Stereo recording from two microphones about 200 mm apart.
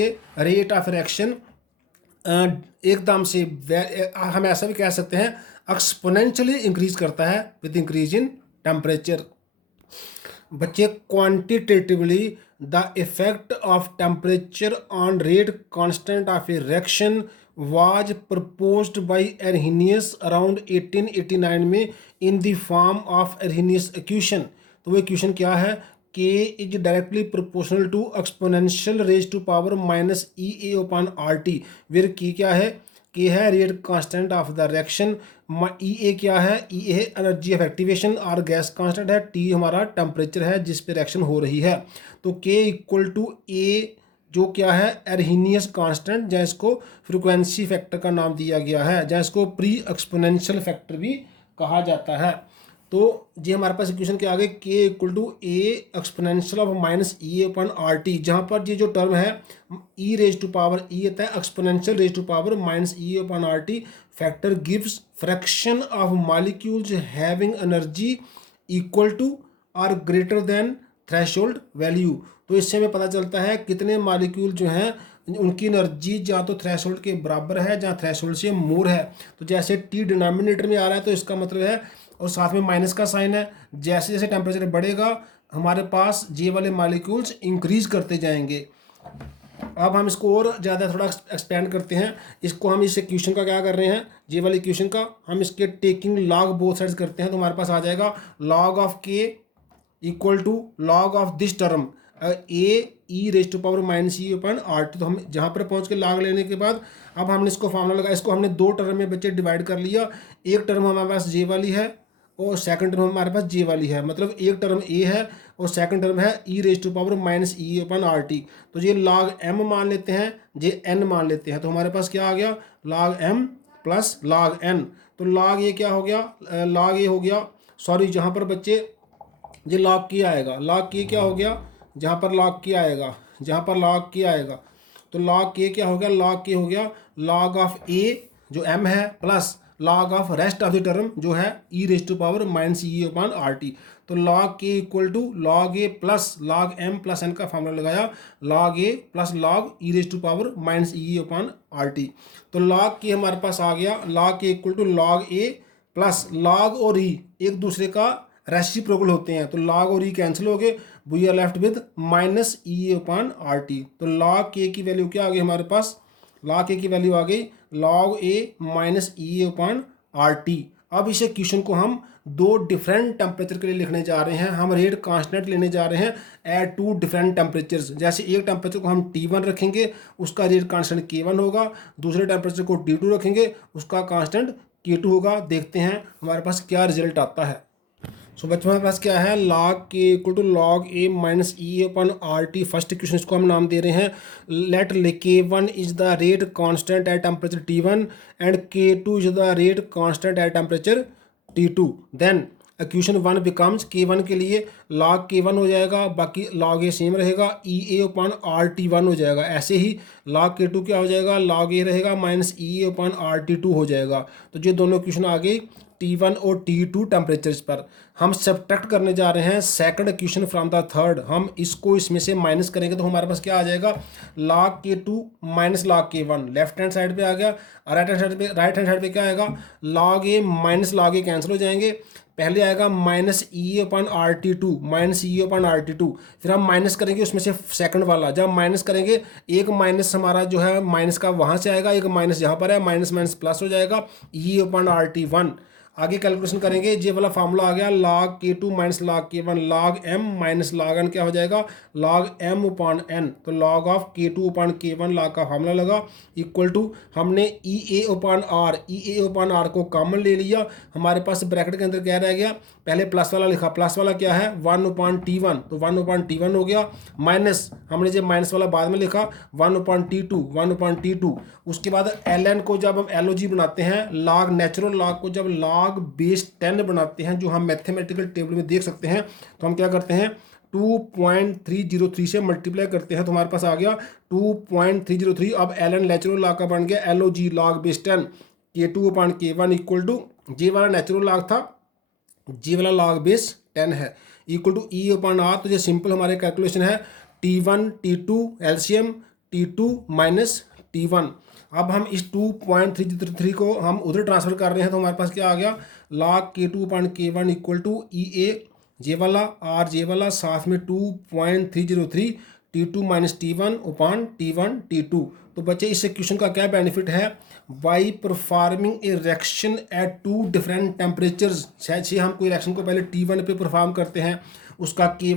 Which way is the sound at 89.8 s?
50° left (ahead or behind).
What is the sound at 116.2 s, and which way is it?
Speech, 45° left (ahead or behind).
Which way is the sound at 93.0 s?
40° left (ahead or behind).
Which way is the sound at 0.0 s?
45° left (ahead or behind).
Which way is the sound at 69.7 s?
45° left (ahead or behind).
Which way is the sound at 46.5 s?
45° left (ahead or behind).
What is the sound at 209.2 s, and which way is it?
Speech, 45° left (ahead or behind).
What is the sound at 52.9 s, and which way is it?
Speech, 40° left (ahead or behind).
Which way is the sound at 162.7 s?
45° left (ahead or behind).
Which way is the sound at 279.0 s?
45° left (ahead or behind).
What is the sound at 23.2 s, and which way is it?
Speech, 40° left (ahead or behind).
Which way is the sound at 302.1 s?
45° left (ahead or behind).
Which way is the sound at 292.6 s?
50° left (ahead or behind).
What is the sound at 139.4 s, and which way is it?
Speech, 50° left (ahead or behind).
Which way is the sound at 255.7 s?
45° left (ahead or behind).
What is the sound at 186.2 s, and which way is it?
Speech, 50° left (ahead or behind).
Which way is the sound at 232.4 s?
45° left (ahead or behind).